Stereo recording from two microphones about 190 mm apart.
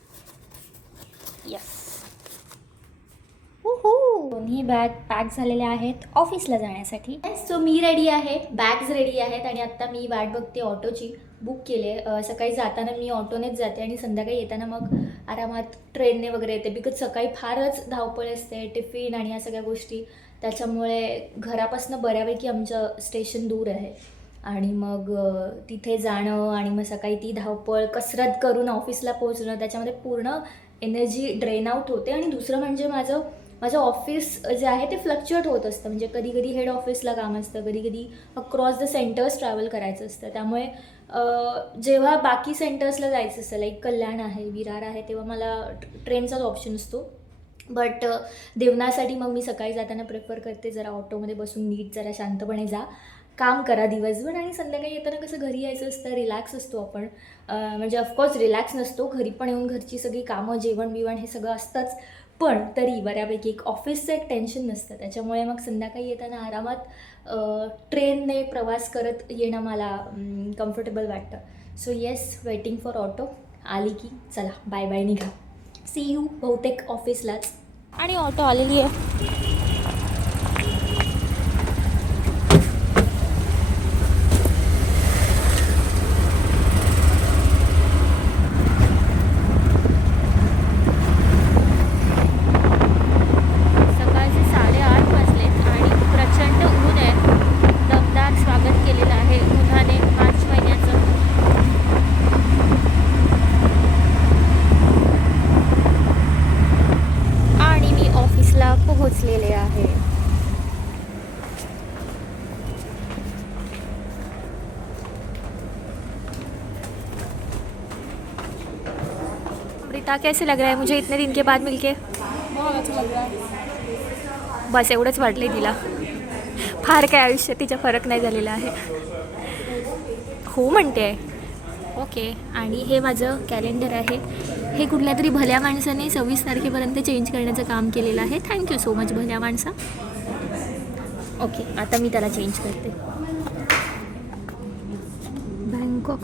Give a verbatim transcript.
Yes. दोन्ही bag pack झालेल्या आहेत ऑफिसला जाण्यासाठी. सो मी रेडी आहे, बॅग्स रेडी आहेत आणि आत्ता मी वाट बघते ऑटोची. बुक केली आहे. सकाळी जाताना मी ऑटोनेच जाते आणि संध्याकाळी येताना मग आरामात ट्रेनने वगैरे येते. बिकॉज सकाळी फारच धावपळ असते, टिफिन आणि या सगळ्या गोष्टी. त्याच्यामुळे घरापासून बऱ्यापैकी आमचं स्टेशन दूर आहे आणि मग तिथे जाणं आणि मग सकाळी ती धावपळ कसरत करून ऑफिसला पोहोचणं, त्याच्यामध्ये पूर्ण एनर्जी ड्रेन आउट होते. आणि दुसरं म्हणजे माझं माझं ऑफिस जे आहे ते फ्लक्च्युएट होत असतं. म्हणजे कधी कधी हेड ऑफिसला काम असतं, कधी कधी अक्रॉस द सेंटर्स ट्रॅव्हल करायचं असतं. त्यामुळे जेव्हा बाकी सेंटर्सला जायचं असतं, लाईक कल्याण आहे, विरार आहे, तेव्हा मला ट्रेनचाच ऑप्शन असतो. बट देवनासाठी मग मी सकाळी जाताना प्रेफर करते जरा ऑटोमध्ये बसून नीट जरा शांतपणे जा, काम करा दिवसभर आणि संध्याकाळी येताना कसं घरी यायचं असतं, रिलॅक्स असतो आपण. म्हणजे ऑफकोर्स रिलॅक्स नसतो, घरी पण येऊन घरची सगळी कामं, जेवण बिवण हे सगळं असतंच, पण तरी बऱ्यापैकी एक ऑफिसचं एक टेन्शन नसतं. त्याच्यामुळे मग संध्याकाळी येताना आरामात ट्रेनने प्रवास करत येणं मला कम्फर्टेबल वाटतं. So yes, waiting for auto. आली की चला बाय बाय, निघा, सी यू बहुतेक ऑफिसलाच. आणि ऑटो आलेली आहे. पोहोचलेले आहे. अमृता, कैसे लग रहा है मुझे इतने दिन के बाद मिलके? बहुत अच्छा लग रहा है. बस एवढंच वाटलंय तिला. फार काय आयुष्यात तिचा फरक नाही झालेला आहे. हो म्हणते. ओके. आणि हे माझं कॅलेंडर आहे. हे कुठल्या तरी भल्या माणसाने सव्वीस तारखेपर्यंत चेंज करण्याचं काम केलेलं आहे. थँक्यू सो मच भल्या माणसा. ओके, आता मी त्याला चेंज करते. बँकॉक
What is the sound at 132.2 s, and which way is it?
A woman's voice, centre (ahead or behind).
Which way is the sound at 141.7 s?
5° right (ahead or behind).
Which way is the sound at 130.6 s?
5° left (ahead or behind).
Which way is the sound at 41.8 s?
Centre (ahead or behind).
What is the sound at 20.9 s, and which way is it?
A woman's voice, 5° left (ahead or behind).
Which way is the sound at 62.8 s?
Centre (ahead or behind).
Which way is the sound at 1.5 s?
5° right (ahead or behind).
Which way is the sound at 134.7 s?
Centre (ahead or behind).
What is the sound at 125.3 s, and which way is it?
A woman's voice, 5° left (ahead or behind).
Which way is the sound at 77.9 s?
20° left (ahead or behind).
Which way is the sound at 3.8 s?
Centre (ahead or behind).